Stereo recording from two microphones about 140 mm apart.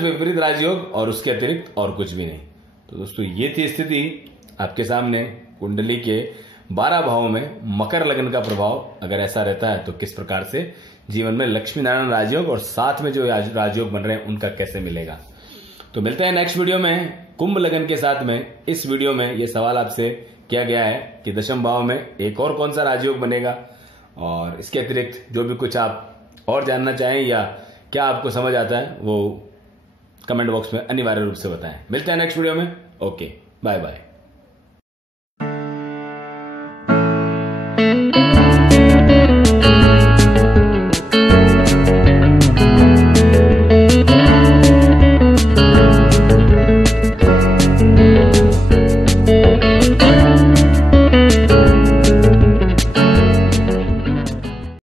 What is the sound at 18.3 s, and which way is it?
Speech, 40° right (ahead or behind).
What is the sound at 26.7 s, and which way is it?
Speech, 30° right (ahead or behind).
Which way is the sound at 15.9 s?
40° right (ahead or behind).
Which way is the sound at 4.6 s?
30° right (ahead or behind).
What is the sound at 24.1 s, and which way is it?
Speech, 45° right (ahead or behind).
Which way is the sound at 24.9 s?
25° right (ahead or behind).